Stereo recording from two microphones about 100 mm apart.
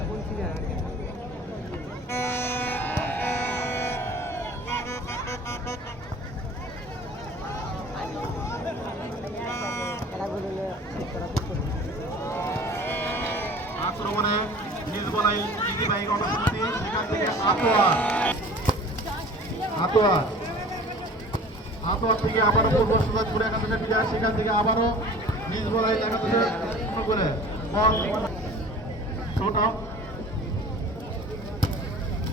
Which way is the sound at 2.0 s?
25° left (ahead or behind).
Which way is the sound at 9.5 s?
30° left (ahead or behind).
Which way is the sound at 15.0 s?
30° left (ahead or behind).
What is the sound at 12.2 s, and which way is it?
Run, 30° left (ahead or behind).